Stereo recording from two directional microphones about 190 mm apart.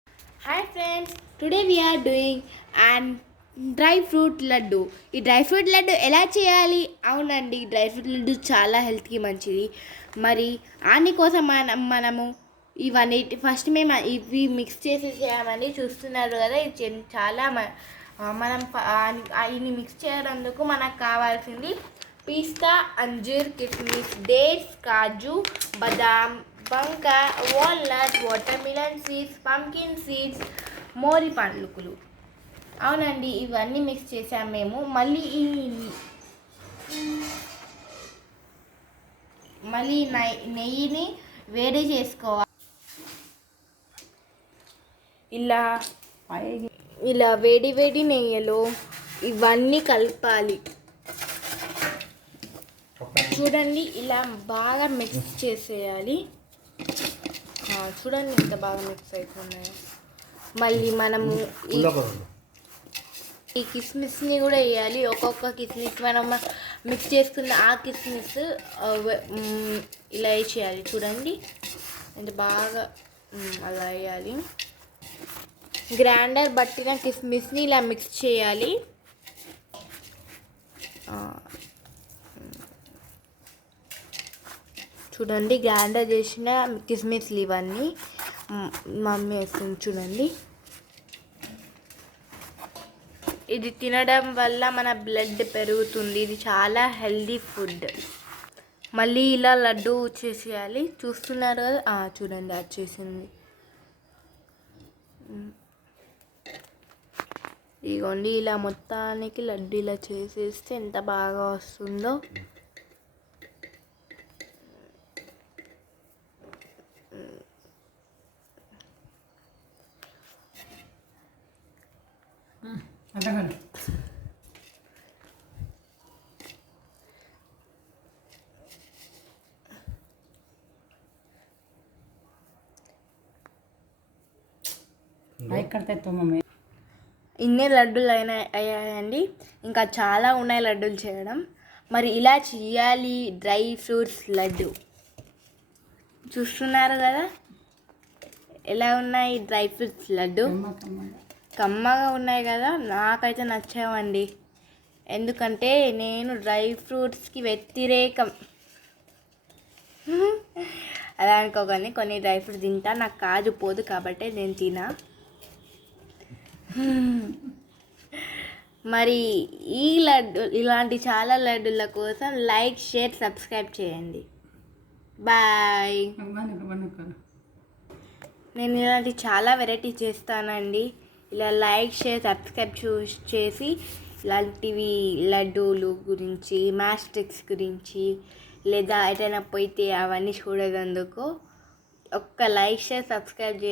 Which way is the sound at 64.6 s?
20° left (ahead or behind).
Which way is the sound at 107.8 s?
15° left (ahead or behind).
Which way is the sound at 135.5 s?
45° right (ahead or behind).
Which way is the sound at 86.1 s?
25° left (ahead or behind).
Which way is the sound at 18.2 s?
10° right (ahead or behind).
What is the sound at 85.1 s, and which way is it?
A woman's voice, 25° left (ahead or behind).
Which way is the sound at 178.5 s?
15° left (ahead or behind).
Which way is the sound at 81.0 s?
20° left (ahead or behind).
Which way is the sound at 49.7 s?
30° left (ahead or behind).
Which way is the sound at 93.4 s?
5° left (ahead or behind).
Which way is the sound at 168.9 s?
Centre (ahead or behind).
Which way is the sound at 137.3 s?
15° left (ahead or behind).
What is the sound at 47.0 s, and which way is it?
Speech, 20° left (ahead or behind).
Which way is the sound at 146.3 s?
5° left (ahead or behind).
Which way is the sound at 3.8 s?
45° left (ahead or behind).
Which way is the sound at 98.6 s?
10° left (ahead or behind).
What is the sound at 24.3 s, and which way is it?
A woman's voice, 10° right (ahead or behind).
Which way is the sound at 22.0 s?
25° left (ahead or behind).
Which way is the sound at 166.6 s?
5° left (ahead or behind).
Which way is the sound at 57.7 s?
20° left (ahead or behind).